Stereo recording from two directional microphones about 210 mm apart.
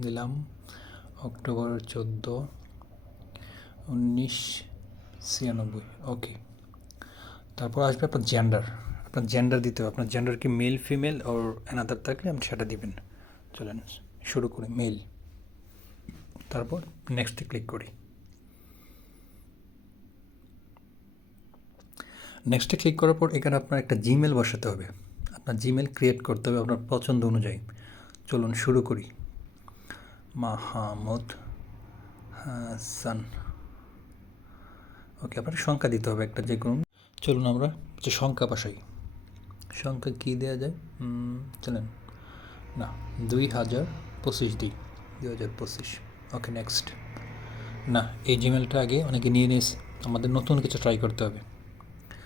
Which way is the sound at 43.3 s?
20° left (ahead or behind).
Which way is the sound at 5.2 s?
20° left (ahead or behind).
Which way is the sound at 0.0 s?
20° left (ahead or behind).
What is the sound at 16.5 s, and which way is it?
Speech, 15° left (ahead or behind).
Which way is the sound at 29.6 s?
15° left (ahead or behind).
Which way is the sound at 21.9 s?
15° left (ahead or behind).